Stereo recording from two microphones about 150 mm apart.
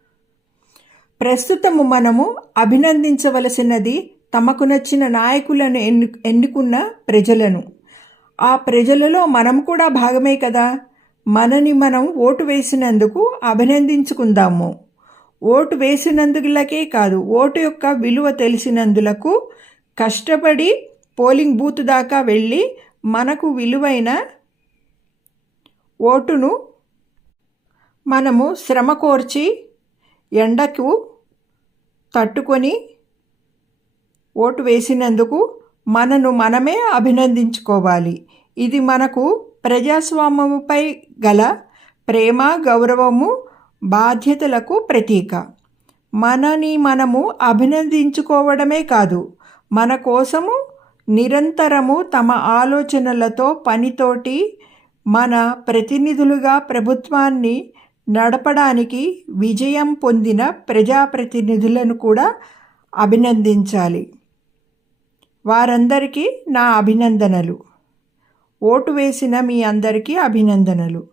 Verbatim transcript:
ప్రస్తుతము మనము అభినందించవలసినది తమకు నచ్చిన నాయకులను ఎన్ను ఎన్నుకున్న ప్రజలను. ఆ ప్రజలలో మనం కూడా భాగమే కదా. మనని మనం ఓటు వేసినందుకు అభినందించుకుందాము. ఓటు వేసినందులకే కాదు, ఓటు యొక్క విలువ తెలిసినందులకు కష్టపడి పోలింగ్ బూత్ దాకా వెళ్ళి మనకు విలువైన ఓటును మనము శ్రమ కోర్చి ఎండకు తట్టుకొని ఓటు వేసినందుకు మనను మనమే అభినందించుకోవాలి. ఇది మనకు ప్రజాస్వామ్యముపై గల ప్రేమ, గౌరవము, బాధ్యతలకు ప్రతీక. మనని మనము అభినందించుకోవడమే కాదు, మన కోసము నిరంతరము తమ ఆలోచనలతో, పనితోటి మన ప్రతినిధులుగా ప్రభుత్వాన్ని నడపడానికి విజయం పొందిన ప్రజాప్రతినిధులను కూడా అభినందించాలి. వారందరికీ నా అభినందనలు. ఓటు వేసిన మీ అందరికీ అభినందనలు.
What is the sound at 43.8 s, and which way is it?
Speech, centre (ahead or behind).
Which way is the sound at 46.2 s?
Centre (ahead or behind).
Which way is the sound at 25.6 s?
5° left (ahead or behind).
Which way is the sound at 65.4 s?
Centre (ahead or behind).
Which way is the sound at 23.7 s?
10° left (ahead or behind).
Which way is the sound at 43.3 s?
25° left (ahead or behind).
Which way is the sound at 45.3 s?
Centre (ahead or behind).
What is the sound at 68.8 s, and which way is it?
Speech, 5° left (ahead or behind).